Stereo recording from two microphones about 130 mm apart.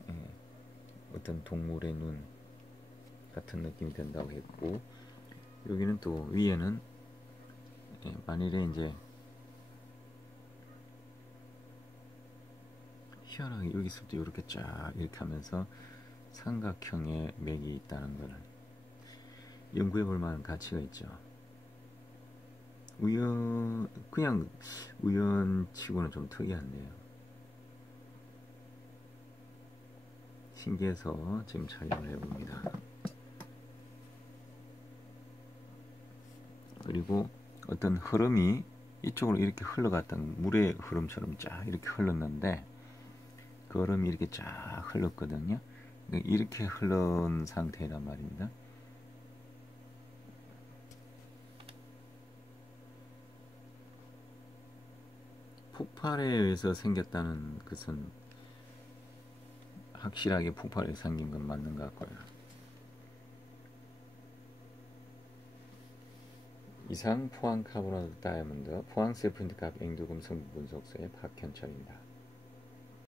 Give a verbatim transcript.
예, 어떤 동물의 눈 같은 느낌이 된다고 했고, 여기는 또 위에는 예, 만일에 이제 희한하게 여기 있을 때 이렇게 쫙 이렇게 하면서 삼각형의 맥이 있다는 걸 연구해 볼 만한 가치가 있죠. 우연, 그냥 우연치고는 좀 특이한데요. 신기해서 지금 촬영을 해봅니다. 그리고 어떤 흐름이 이쪽으로 이렇게 흘러갔던 물의 흐름처럼 쫙 이렇게 흘렀는데, 그 흐름이 이렇게 쫙 흘렀거든요. 이렇게 흐른 상태란 말입니다. 폭발에 의해서 생겼다는 것은 확실하게 폭발에 생긴 건 맞는 것 같고요. 이상 포항 카보나이트 다이아몬드, 포항 셀프인트 값 앵두 금속 분석소의 박현철입니다.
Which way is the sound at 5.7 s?
30° left (ahead or behind).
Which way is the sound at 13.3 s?
30° left (ahead or behind).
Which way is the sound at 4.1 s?
30° left (ahead or behind).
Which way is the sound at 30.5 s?
25° left (ahead or behind).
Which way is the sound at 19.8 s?
25° left (ahead or behind).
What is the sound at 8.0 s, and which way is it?
Speech, 30° left (ahead or behind).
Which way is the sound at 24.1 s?
30° left (ahead or behind).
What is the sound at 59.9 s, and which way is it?
Speech, 35° left (ahead or behind).